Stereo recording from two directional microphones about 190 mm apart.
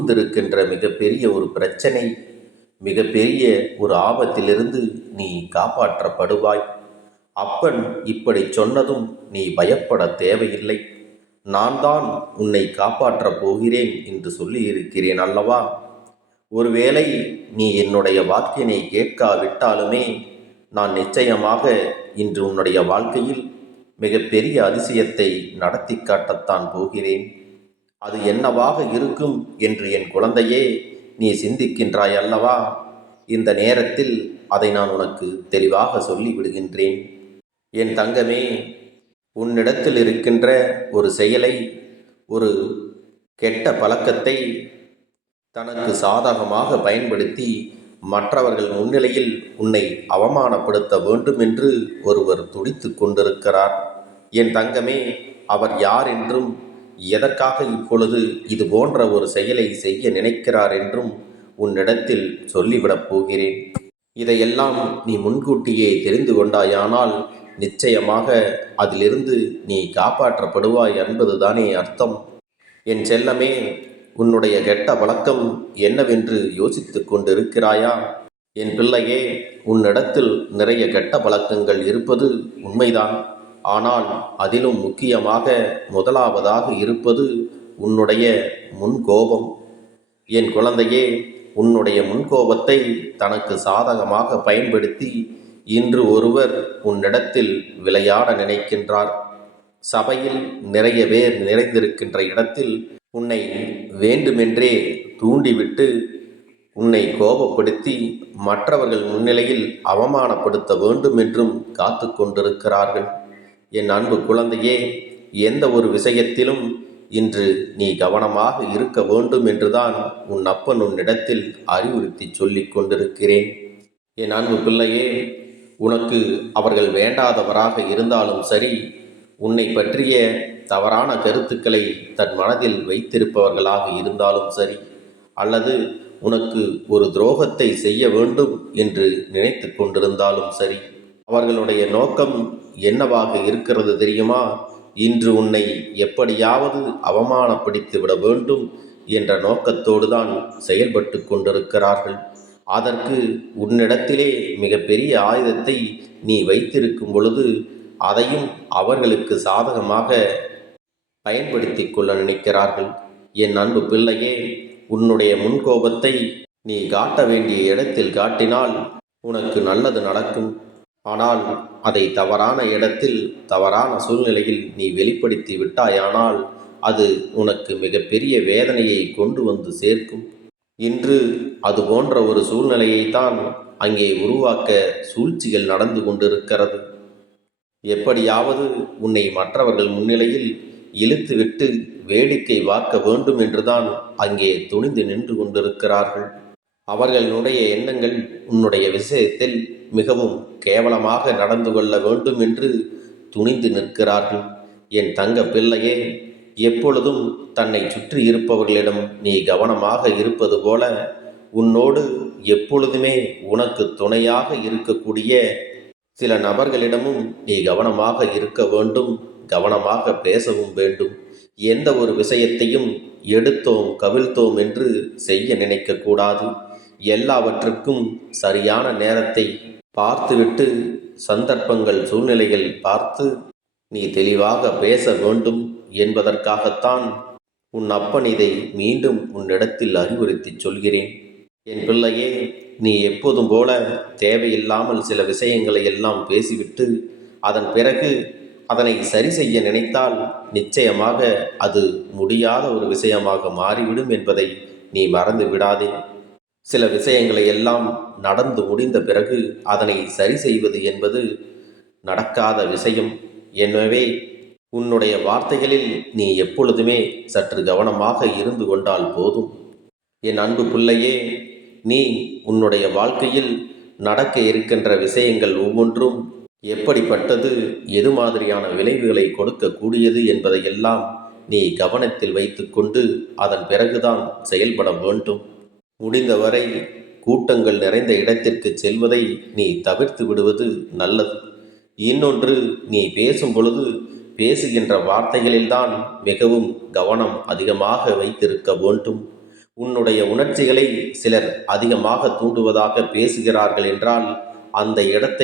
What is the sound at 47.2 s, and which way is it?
A man's voice, 20° right (ahead or behind).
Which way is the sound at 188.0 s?
20° right (ahead or behind).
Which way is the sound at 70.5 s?
15° right (ahead or behind).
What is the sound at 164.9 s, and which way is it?
A man's voice, 15° right (ahead or behind).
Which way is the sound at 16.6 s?
15° right (ahead or behind).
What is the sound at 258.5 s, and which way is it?
A man's voice, 15° right (ahead or behind).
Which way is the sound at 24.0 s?
15° right (ahead or behind).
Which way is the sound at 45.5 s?
20° right (ahead or behind).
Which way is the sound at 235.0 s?
15° right (ahead or behind).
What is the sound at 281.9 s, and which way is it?
A man's voice, 15° right (ahead or behind).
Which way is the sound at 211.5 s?
15° right (ahead or behind).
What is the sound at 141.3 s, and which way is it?
A man's voice, 15° right (ahead or behind).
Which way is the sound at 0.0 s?
15° right (ahead or behind).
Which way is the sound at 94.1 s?
15° right (ahead or behind).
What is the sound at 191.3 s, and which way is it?
Speech, 15° right (ahead or behind).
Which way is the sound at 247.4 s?
15° right (ahead or behind).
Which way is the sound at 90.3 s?
15° right (ahead or behind).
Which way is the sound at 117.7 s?
20° right (ahead or behind).